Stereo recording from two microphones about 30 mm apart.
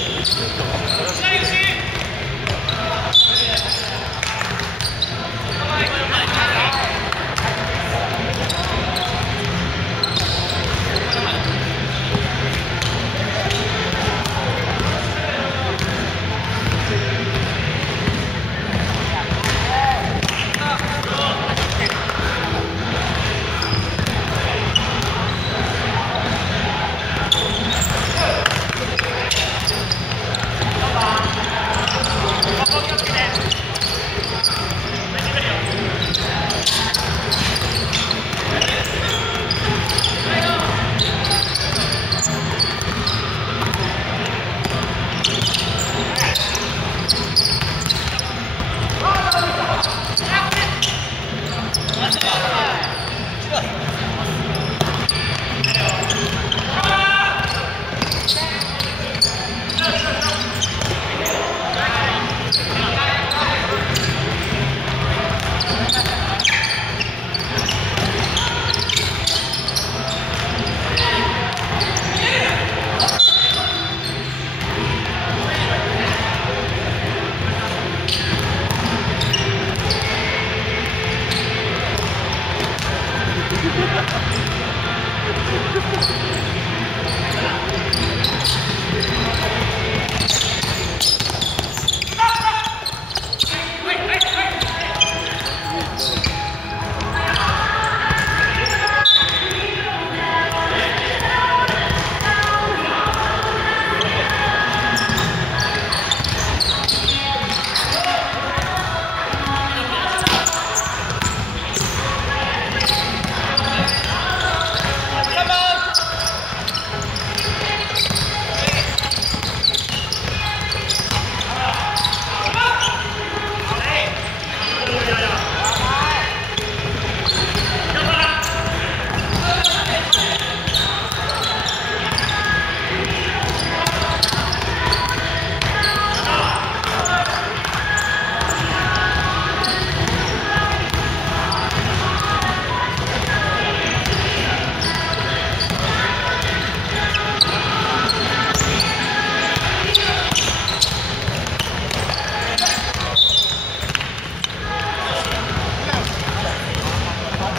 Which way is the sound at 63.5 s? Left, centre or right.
Centre.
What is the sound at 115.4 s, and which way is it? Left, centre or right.
Basketball bounce, centre.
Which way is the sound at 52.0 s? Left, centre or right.
Centre.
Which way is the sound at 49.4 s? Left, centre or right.
Centre.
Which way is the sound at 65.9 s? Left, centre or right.
Centre.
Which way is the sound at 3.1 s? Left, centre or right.
Centre.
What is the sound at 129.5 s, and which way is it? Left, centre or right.
Basketball bounce, centre.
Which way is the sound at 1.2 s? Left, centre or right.
Left.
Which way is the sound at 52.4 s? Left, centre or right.
Centre.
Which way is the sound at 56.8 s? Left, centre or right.
Centre.